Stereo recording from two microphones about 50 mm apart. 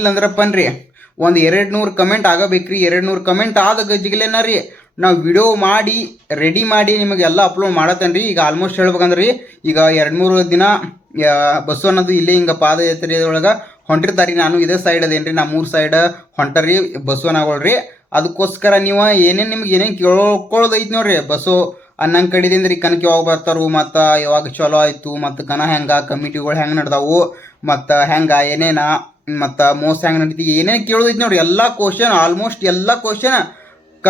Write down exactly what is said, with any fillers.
ಅಂದ್ರಪ್ಪ ರೀ ಒಂದು ಎರಡು ನೂರು ಕಮೆಂಟ್ ಆಗಬೇಕ್ರಿ. ಎರಡು ನೂರು ಕಮೆಂಟ್ ಆದ ಗಜ್ಜಿಗಲೇನ ರೀ ನಾವು ವಿಡಿಯೋ ಮಾಡಿ ರೆಡಿ ಮಾಡಿ ನಿಮಗೆಲ್ಲ ಅಪ್ಲೋಡ್ ಮಾಡತ್ತೇನೆ ರೀ. ಈಗ ಆಲ್ಮೋಸ್ಟ್ ಹೇಳ್ಬೇಕಂದ್ರೆ ರೀ ಈಗ ಎರಡು ಮೂರು ದಿನ ಬಸ್ಸು ಅನ್ನೋದು ಇಲ್ಲೇ ಹಿಂಗೆ ಪಾದಯಾತ್ರೆಯೊಳಗೆ ಹೊಂಟಿರ್ತಾರೆ. ನಾನು ಇದೇ ಸೈಡ್ ಅದೇನು ರೀ, ನಾ ಮೂರು ಸೈಡ್ ಹೊಂಟರಿ ಬಸ್ವನಗಳ್ರಿ. ಅದಕ್ಕೋಸ್ಕರ ನೀವು ಏನೇನು ನಿಮ್ಗೆ ಏನೇನು ಕೇಳ್ಕೊಳ್ಳೋದೈತಿ ನೋಡ್ರಿ ಬಸ್ಸು ಅನ್ನಂಗೆ ಕಡಿದಿಂದ ರೀ ಕನಕ ಯಾವಾಗ ಬರ್ತಾರು ಮತ್ತು ಯಾವಾಗ ಚಲೋ ಆಯಿತು ಮತ್ತು ಕನ ಹೆಂಗೆ ಕಮಿಟಿಗಳು ಹೆಂಗೆ ನಡೆದಾವು ಮತ್ತು ಹೆಂಗೆ ಏನೇನ ಮತ್ತು ಮೋಸ ಹೆಂಗೆ ನಡೀತಿ ಏನೇನು ಕೇಳೋದೈತಿ ನೋಡ್ರಿ. ಎಲ್ಲ ಕ್ವಶನ್ ಆಲ್ಮೋಸ್ಟ್ ಎಲ್ಲ ಕ್ವಶನ್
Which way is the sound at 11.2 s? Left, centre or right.
Left.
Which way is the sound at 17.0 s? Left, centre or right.
Left.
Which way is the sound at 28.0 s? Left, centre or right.
Left.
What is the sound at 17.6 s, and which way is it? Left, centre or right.
Speech, left.